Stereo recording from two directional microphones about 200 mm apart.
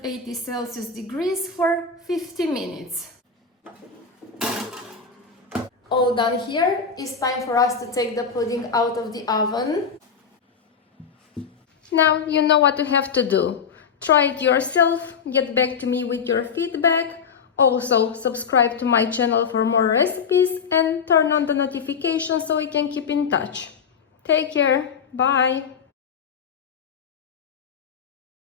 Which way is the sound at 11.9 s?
60° left (ahead or behind).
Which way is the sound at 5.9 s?
25° left (ahead or behind).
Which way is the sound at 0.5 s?
Centre (ahead or behind).